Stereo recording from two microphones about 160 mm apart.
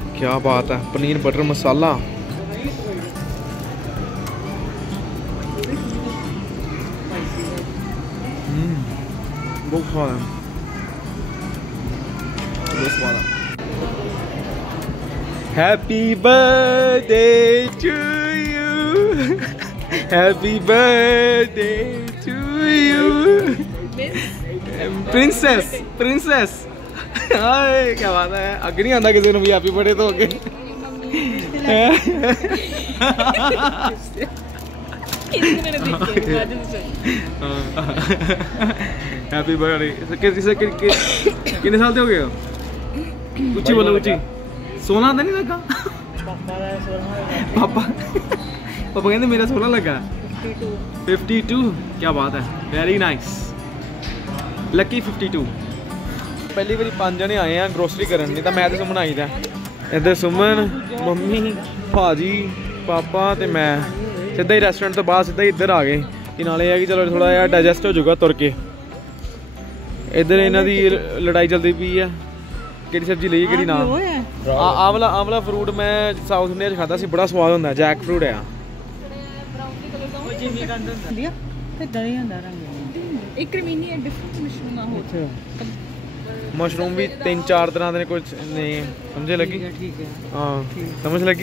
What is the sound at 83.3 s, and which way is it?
Speech, 90° right.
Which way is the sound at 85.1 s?
65° left (ahead or behind).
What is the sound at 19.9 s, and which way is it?
Music, 20° right (ahead or behind).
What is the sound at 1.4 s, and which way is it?
Speech, 25° right (ahead or behind).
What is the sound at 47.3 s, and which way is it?
Speech, 10° left (ahead or behind).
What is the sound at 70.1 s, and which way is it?
A man's voice, 30° right (ahead or behind).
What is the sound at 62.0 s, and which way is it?
Speech, 30° right (ahead or behind).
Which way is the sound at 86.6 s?
Centre (ahead or behind).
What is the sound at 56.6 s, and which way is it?
Speech, 5° left (ahead or behind).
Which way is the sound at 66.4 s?
35° right (ahead or behind).